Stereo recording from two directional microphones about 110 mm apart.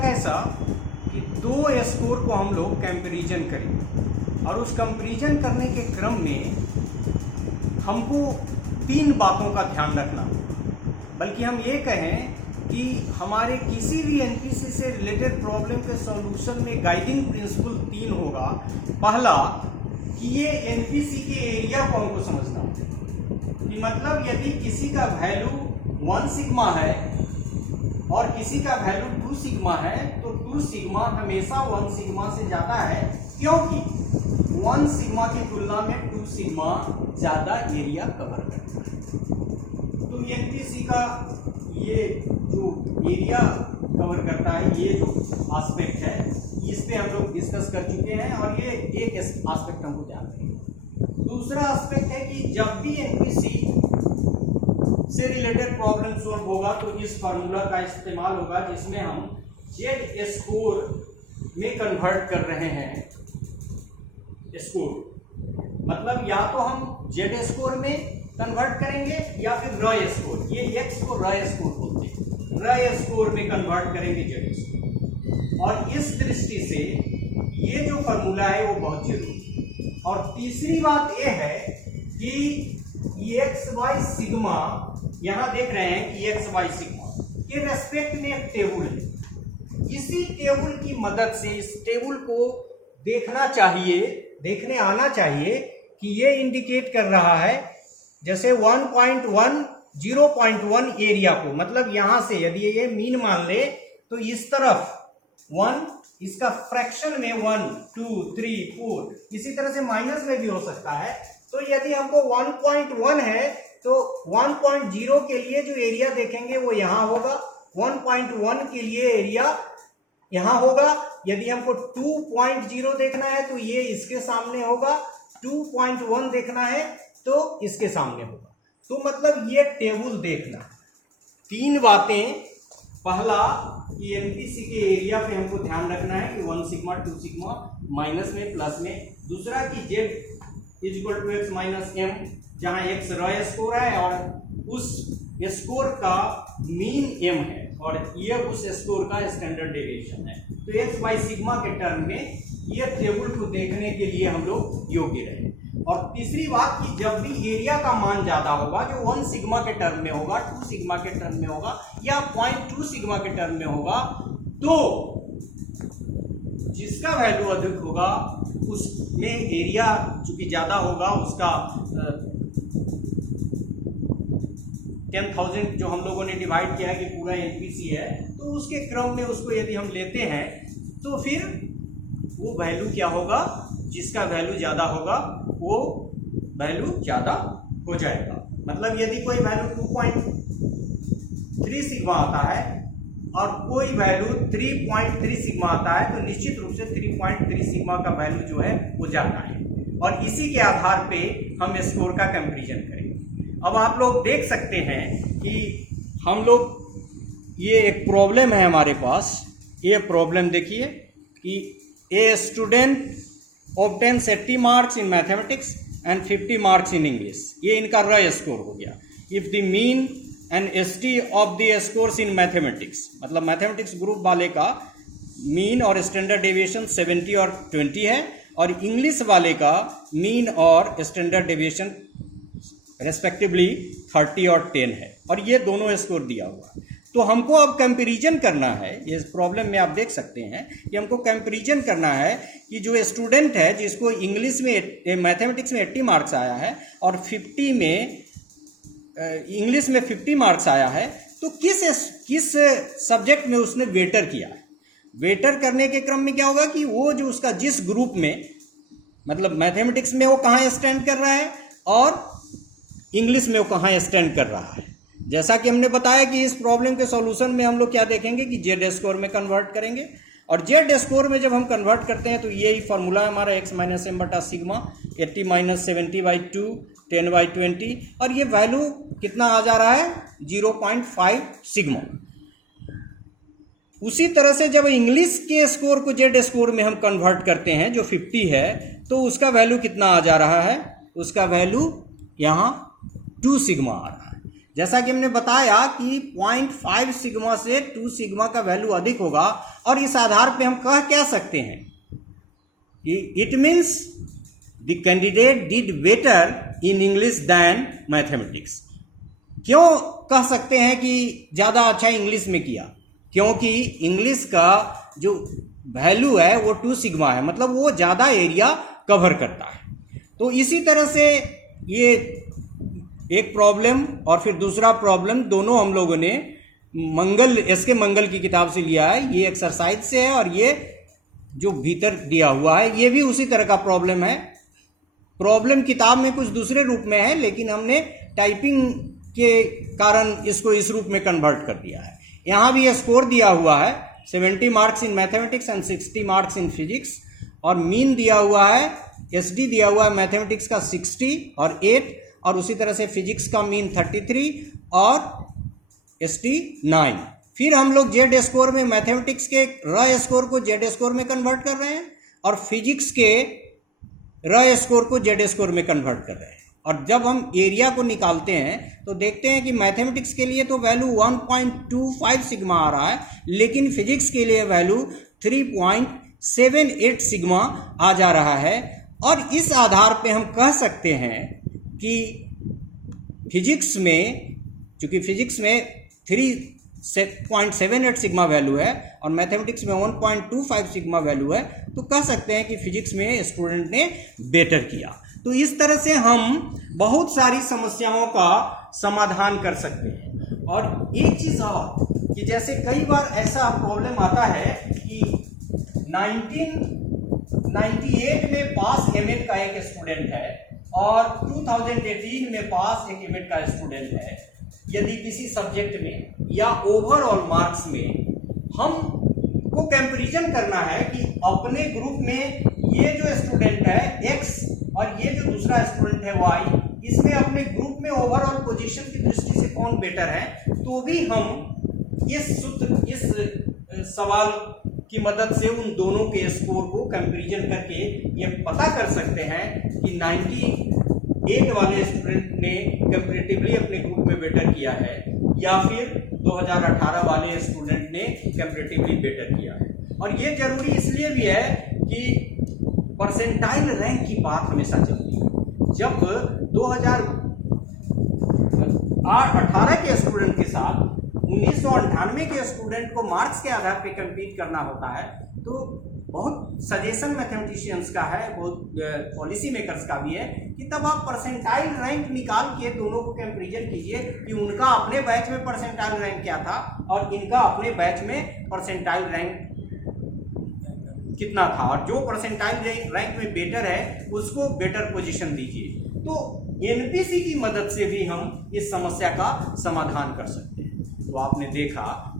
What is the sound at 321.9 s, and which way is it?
A man's voice, 60° right (ahead or behind).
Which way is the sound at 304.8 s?
35° right (ahead or behind).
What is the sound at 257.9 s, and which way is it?
Speech, 90° right.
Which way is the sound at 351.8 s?
45° right (ahead or behind).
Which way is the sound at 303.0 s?
40° right (ahead or behind).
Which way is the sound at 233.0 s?
85° right.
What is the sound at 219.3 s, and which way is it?
A man's voice, 65° right (ahead or behind).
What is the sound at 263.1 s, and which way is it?
A man's voice, 50° right (ahead or behind).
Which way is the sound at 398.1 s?
90° right.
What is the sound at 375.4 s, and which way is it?
Speech, 60° right (ahead or behind).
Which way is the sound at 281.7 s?
60° right (ahead or behind).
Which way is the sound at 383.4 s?
55° right (ahead or behind).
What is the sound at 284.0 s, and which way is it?
A woman's voice, 55° right (ahead or behind).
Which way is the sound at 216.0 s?
65° right (ahead or behind).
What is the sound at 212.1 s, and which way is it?
Speech, 30° right (ahead or behind).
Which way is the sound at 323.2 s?
60° right (ahead or behind).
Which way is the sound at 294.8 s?
40° right (ahead or behind).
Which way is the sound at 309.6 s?
35° right (ahead or behind).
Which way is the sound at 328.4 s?
45° right (ahead or behind).